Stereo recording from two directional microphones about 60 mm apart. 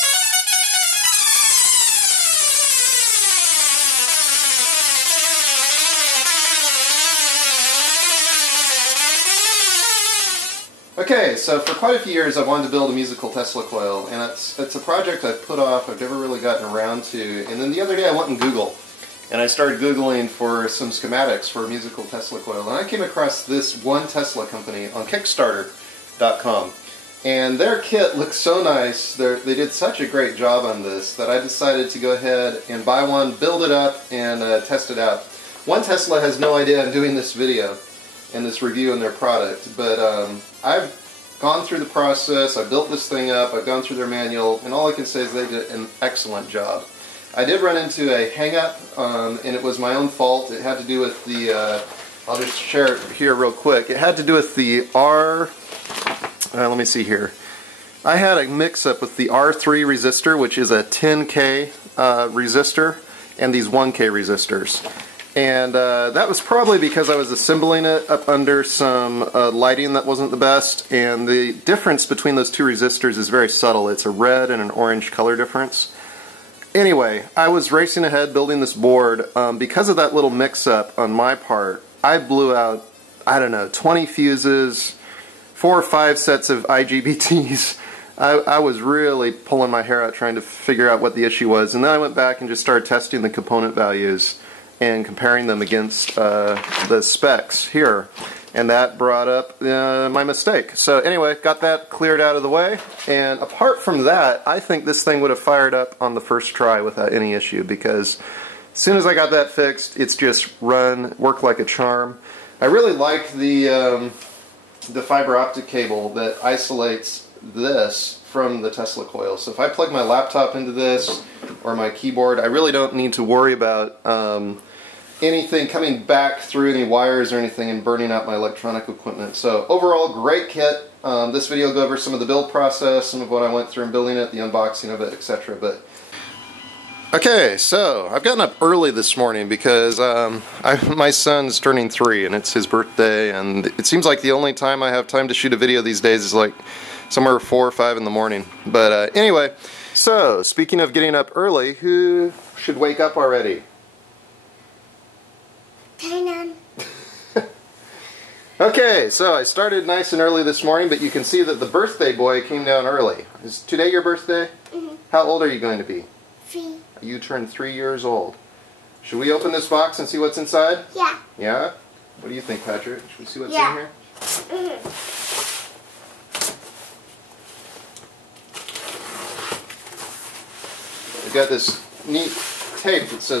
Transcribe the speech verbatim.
Okay, so for quite a few years I wanted to build a musical Tesla coil, and it's, it's a project I've put off, I've never really gotten around to, and then the other day I went and Googled, and I started Googling for some schematics for a musical Tesla coil, and I came across this One Tesla company on Kickstarter dot com, and their kit looks so nice, They're, they did such a great job on this, that I decided to go ahead and buy one, build it up, and uh, test it out. One Tesla has no idea I'm doing this video and this review on their product, but um, I've gone through the process, I built this thing up, I've gone through their manual, and all I can say is they did an excellent job. I did run into a hang-up, um, and it was my own fault. It had to do with the, uh, I'll just share it here real quick, it had to do with the R, uh, let me see here, I had a mix-up with the R three resistor, which is a ten K uh, resistor, and these one K resistors. And uh, that was probably because I was assembling it up under some uh, lighting that wasn't the best, and the difference between those two resistors is very subtle. It's a red and an orange color difference. Anyway, I was racing ahead building this board. Um, because of that little mix-up on my part, I blew out, I don't know, twenty fuses, four or five sets of I G B Ts. I, I was really pulling my hair out trying to figure out what the issue was, and then I went back and just started testing the component values and comparing them against uh, the specs here, and that brought up uh, my mistake. So anyway, got that cleared out of the way, and apart from that, I think this thing would have fired up on the first try without any issue, because as soon as I got that fixed, it's just run, worked like a charm. I really like the, um, the fiber optic cable that isolates this from the Tesla coil. So if I plug my laptop into this, or my keyboard, I really don't need to worry about um, anything coming back through any wires or anything and burning out my electronic equipment. So overall, great kit. Um, this video will go over some of the build process, some of what I went through in building it, the unboxing of it, et cetera. But okay, so I've gotten up early this morning because um, I, my son's turning three and it's his birthday, and it seems like the only time I have time to shoot a video these days is like somewhere four or five in the morning. But uh, anyway, so speaking of getting up early, who should wake up already? Kanan. Okay, so I started nice and early this morning, but you can see that the birthday boy came down early. Is today your birthday? Mm-hmm. How old are you going to be? Three. You turned three years old. Should we open this box and see what's inside? Yeah. Yeah? What do you think, Patrick? Should we see what's yeah. in here? Mm-hmm. We've got this neat tape that says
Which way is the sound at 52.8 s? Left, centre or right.
Right.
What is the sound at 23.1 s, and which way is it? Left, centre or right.
Speech, right.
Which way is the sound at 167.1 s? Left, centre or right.
Left.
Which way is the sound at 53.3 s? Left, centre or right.
Right.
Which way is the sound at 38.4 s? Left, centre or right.
Right.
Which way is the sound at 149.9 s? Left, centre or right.
Left.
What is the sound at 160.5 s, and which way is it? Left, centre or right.
Speech, left.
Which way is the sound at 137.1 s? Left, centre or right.
Right.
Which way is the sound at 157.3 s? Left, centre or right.
Left.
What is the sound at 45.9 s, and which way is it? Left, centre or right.
Speech, right.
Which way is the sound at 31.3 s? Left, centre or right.
Right.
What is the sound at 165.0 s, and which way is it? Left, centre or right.
Speech, left.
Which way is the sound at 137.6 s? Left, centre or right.
Right.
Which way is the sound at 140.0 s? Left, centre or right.
Centre.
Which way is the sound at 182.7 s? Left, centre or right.
Left.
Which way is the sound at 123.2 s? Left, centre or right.
Right.